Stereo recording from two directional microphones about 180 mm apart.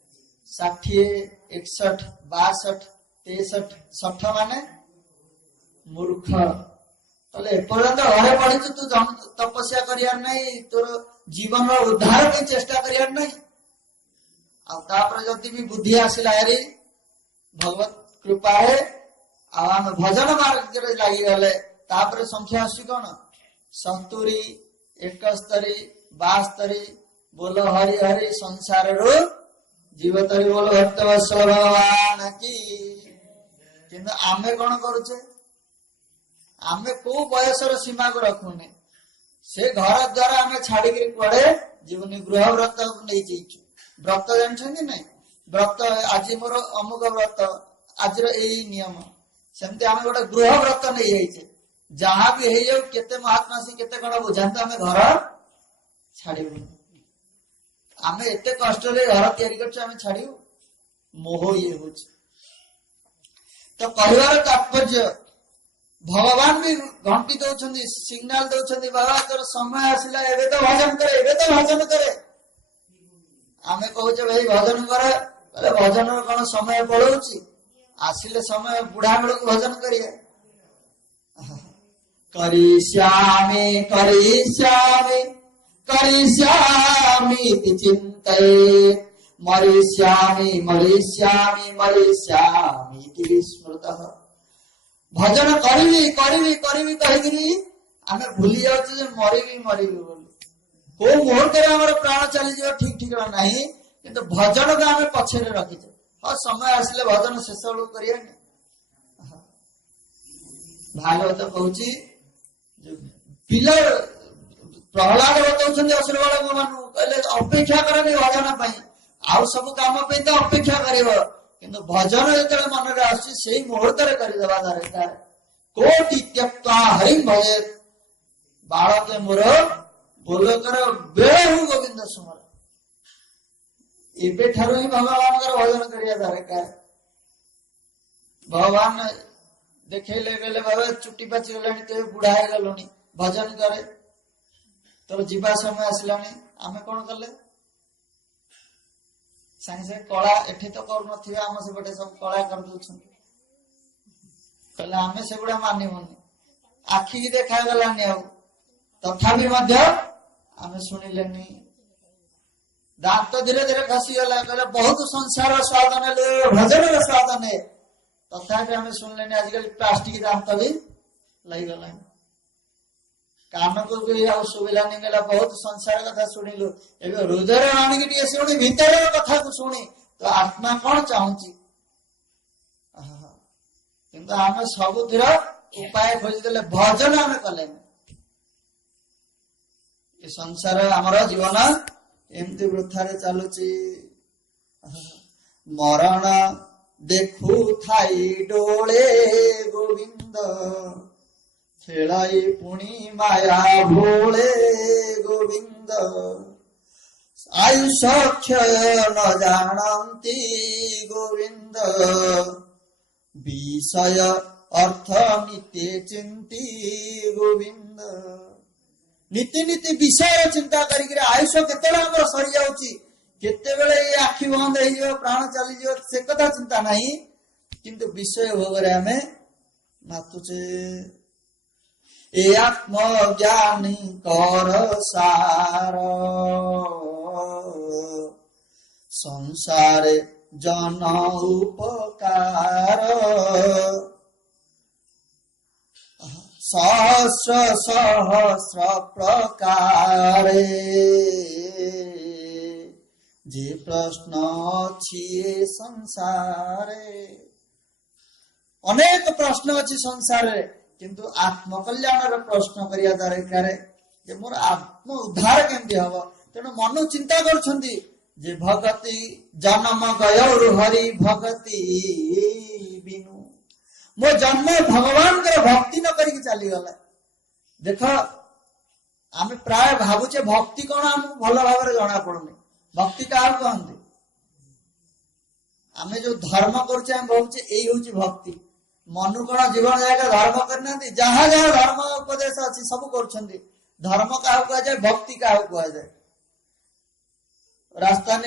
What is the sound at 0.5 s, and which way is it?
Music, 20° right (ahead or behind).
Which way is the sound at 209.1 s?
15° right (ahead or behind).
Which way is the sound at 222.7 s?
Centre (ahead or behind).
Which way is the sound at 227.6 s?
25° right (ahead or behind).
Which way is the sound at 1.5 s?
20° right (ahead or behind).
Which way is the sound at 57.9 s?
25° right (ahead or behind).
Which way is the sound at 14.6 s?
25° right (ahead or behind).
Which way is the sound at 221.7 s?
15° right (ahead or behind).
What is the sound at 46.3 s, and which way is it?
A man's voice, 20° right (ahead or behind).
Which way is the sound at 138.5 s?
20° right (ahead or behind).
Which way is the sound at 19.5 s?
20° right (ahead or behind).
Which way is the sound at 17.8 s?
20° right (ahead or behind).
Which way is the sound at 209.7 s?
Centre (ahead or behind).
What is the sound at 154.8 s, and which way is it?
A man's voice, 25° right (ahead or behind).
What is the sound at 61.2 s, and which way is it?
A man's voice, 20° right (ahead or behind).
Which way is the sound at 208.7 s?
Centre (ahead or behind).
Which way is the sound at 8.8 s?
20° right (ahead or behind).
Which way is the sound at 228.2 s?
Centre (ahead or behind).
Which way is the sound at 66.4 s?
20° right (ahead or behind).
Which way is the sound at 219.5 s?
Centre (ahead or behind).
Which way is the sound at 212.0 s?
Centre (ahead or behind).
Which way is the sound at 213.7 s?
Centre (ahead or behind).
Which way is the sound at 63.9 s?
20° right (ahead or behind).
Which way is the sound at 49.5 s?
20° right (ahead or behind).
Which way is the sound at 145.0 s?
20° right (ahead or behind).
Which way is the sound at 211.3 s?
20° right (ahead or behind).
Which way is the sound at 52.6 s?
25° right (ahead or behind).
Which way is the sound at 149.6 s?
20° right (ahead or behind).